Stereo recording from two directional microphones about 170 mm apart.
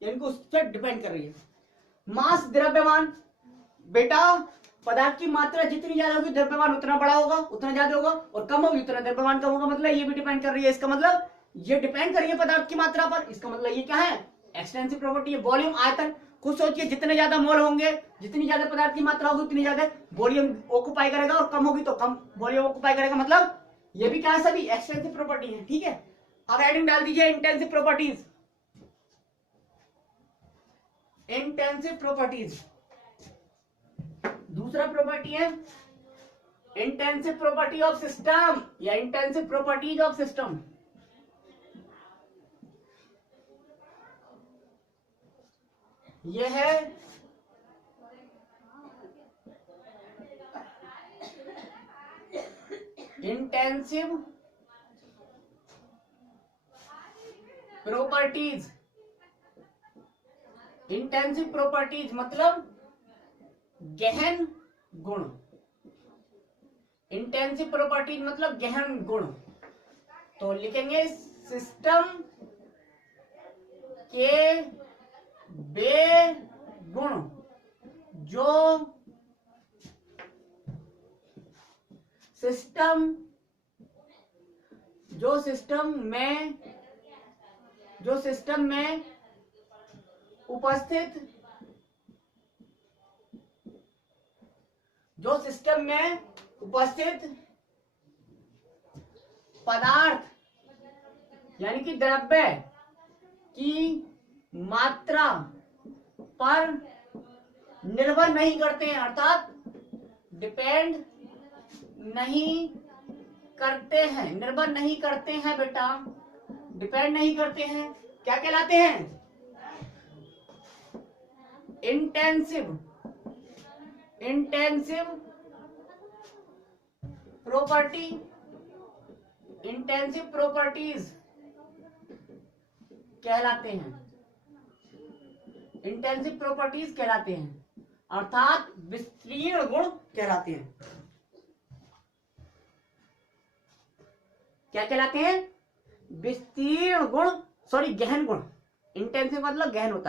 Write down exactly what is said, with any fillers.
यानी कि उस पर डिपेंड कर रही है। मास द्रव्यमान, बेटा पदार्थ की मात्रा जितनी ज्यादा होगी द्रव्यमान उतना बड़ा होगा, उतना ज्यादा होगा, और कम होगी उतना द्रव्यमान कम होगा। मतलब ये भी डिपेंड कर रही है। इसका मतलब ये डिपेंड कर रही है पदार्थ की मात्रा पर। इसका मतलब ये क्या है, एक्सटेंसिव प्रॉपर्टी है। वॉल्यूम, आयतन, खुद सोचिए जितने ज्यादा मोल होंगे, जितनी ज्यादा पदार्थ की मात्रा होगी उतनी ज्यादा वॉल्यूम ऑक्युपाई करेगा, और कम होगी तो कम वॉल्यूम ऑक्युपाई करेगा। मतलब ये भी क्या है, सभी एक्सटेंसिव प्रॉपर्टी है। ठीक है, अब हेडिंग डाल दीजिए इंटेंसिव प्रॉपर्टीज। इंटेंसिव प्रॉपर्टीज दूसरा प्रॉपर्टी है इंटेंसिव प्रॉपर्टी ऑफ सिस्टम या इंटेंसिव प्रॉपर्टीज ऑफ सिस्टम। यह है इंटेंसिव प्रॉपर्टीज। इंटेंसिव प्रॉपर्टीज मतलब गहन गुण। इंटेंसिव प्रॉपर्टीज मतलब गहन गुण। तो लिखेंगे सिस्टम के वे गुण जो सिस्टम जो सिस्टम में जो सिस्टम में उपस्थित जो सिस्टम में उपस्थित पदार्थ यानी कि द्रव्य की मात्रा पर निर्भर नहीं करते हैं, अर्थात डिपेंड नहीं करते हैं, निर्भर नहीं करते हैं। बेटा डिपेंड नहीं करते हैं, क्या कहलाते हैं, intensive intensive property intensive properties कहलाते हैं। इंटेंसिव प्रॉपर्टीज कहलाते हैं, अर्थात विस्तीर्ण गुण कहलाते हैं। क्या कहलाते हैं, विस्तीर्ण गुण, सॉरी गहन गुण। इंटेंसिव मतलब गहन होता है।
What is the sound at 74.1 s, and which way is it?
A woman's voice, 25° left (ahead or behind).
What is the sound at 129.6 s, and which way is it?
A woman's voice, 25° left (ahead or behind).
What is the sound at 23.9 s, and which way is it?
Speech, 10° left (ahead or behind).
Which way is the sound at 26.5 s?
75° left (ahead or behind).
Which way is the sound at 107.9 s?
25° left (ahead or behind).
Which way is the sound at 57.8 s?
25° left (ahead or behind).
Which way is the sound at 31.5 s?
70° left (ahead or behind).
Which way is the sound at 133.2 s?
20° left (ahead or behind).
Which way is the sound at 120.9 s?
15° left (ahead or behind).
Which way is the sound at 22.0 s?
5° left (ahead or behind).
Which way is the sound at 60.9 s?
25° left (ahead or behind).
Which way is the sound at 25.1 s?
35° left (ahead or behind).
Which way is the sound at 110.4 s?
25° left (ahead or behind).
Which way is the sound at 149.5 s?
15° left (ahead or behind).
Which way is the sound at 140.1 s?
55° left (ahead or behind).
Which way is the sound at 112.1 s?
25° left (ahead or behind).